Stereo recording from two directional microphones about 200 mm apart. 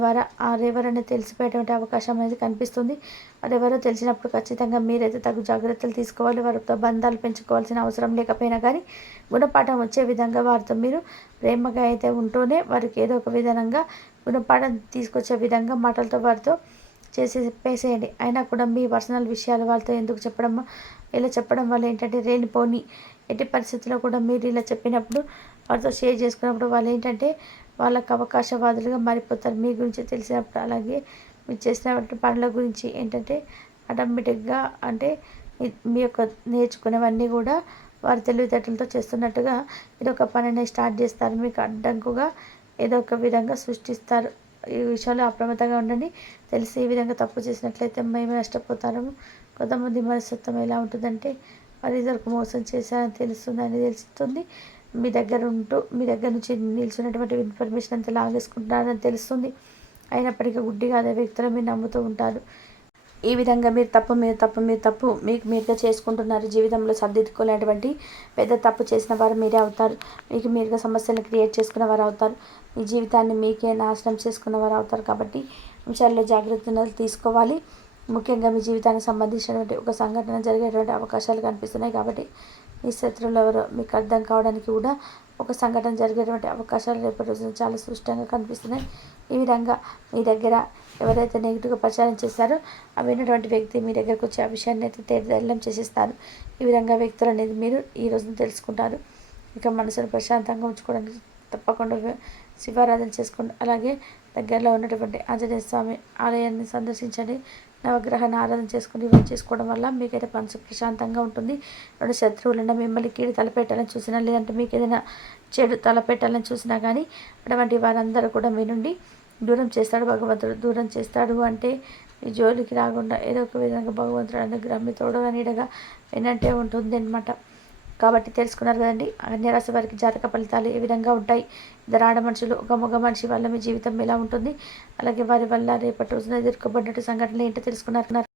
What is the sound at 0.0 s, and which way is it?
A woman's voice, 15° right (ahead or behind).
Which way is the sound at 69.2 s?
15° right (ahead or behind).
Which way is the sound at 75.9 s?
35° right (ahead or behind).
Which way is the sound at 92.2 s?
20° right (ahead or behind).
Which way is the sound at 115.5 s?
20° right (ahead or behind).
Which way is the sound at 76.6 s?
25° right (ahead or behind).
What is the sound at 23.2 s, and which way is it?
Speech, 15° right (ahead or behind).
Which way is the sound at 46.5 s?
15° right (ahead or behind).